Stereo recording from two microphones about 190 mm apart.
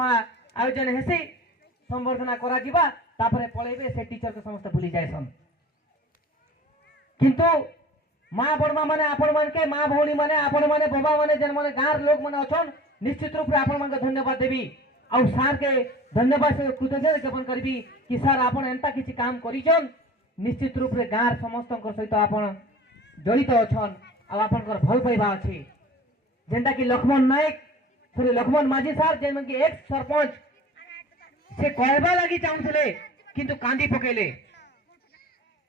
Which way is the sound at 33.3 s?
35° left (ahead or behind).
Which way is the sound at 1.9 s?
25° left (ahead or behind).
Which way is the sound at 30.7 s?
70° left (ahead or behind).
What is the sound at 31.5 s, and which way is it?
A man's voice, 30° left (ahead or behind).